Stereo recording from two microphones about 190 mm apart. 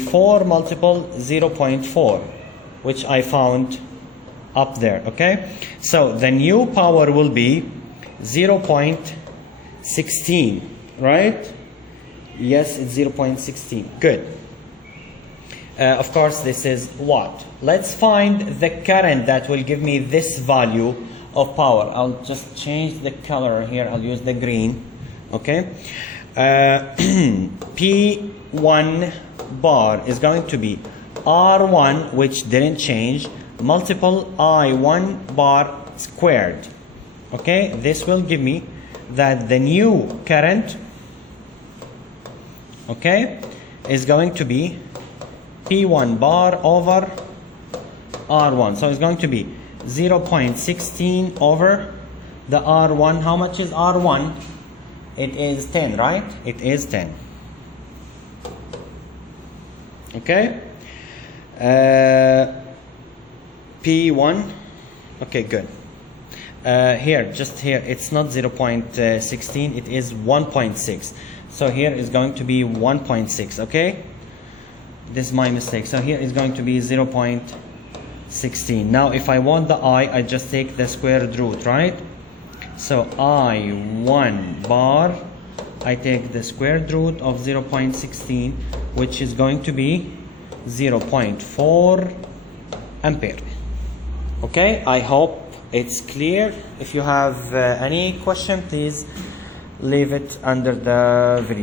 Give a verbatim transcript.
four multiple zero point four, which I found up there. Okay, so the new power will be zero point one six, right? Yes, it's zero point one six. Good. Uh, of course, this is watt. Let's find the current that will give me this value of power. I'll just change the color here. I'll use the green. Okay. Uh, P one bar is going to be R one, which didn't change, multiple I one bar squared. Okay. This will give me that the new current, okay, is going to be P one bar over R one. So it's going to be zero point one six over the R one. How much is R one? It is ten, right? It is ten. Okay. Uh, P one. Okay, good. Uh, here, just here, it's not zero point one six, it is one point six. So here is going to be one point six, okay? This is my mistake. So here is going to be zero point one six. Now if I want the I, I just take the square root, right? So I one bar, I take the square root of zero point one six, which is going to be zero point four ampere. Okay, I hope it's clear. If you have uh, any question, please leave it under the video.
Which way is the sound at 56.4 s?
45° left (ahead or behind).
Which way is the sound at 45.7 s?
40° left (ahead or behind).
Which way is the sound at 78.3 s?
50° left (ahead or behind).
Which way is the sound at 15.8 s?
50° left (ahead or behind).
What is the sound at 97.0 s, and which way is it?
Speech, 15° left (ahead or behind).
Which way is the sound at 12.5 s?
55° left (ahead or behind).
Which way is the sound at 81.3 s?
50° left (ahead or behind).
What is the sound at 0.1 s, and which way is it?
Speech, 40° left (ahead or behind).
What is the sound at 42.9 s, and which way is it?
Speech, 45° left (ahead or behind).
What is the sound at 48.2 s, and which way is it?
A man's voice, 40° left (ahead or behind).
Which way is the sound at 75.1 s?
45° left (ahead or behind).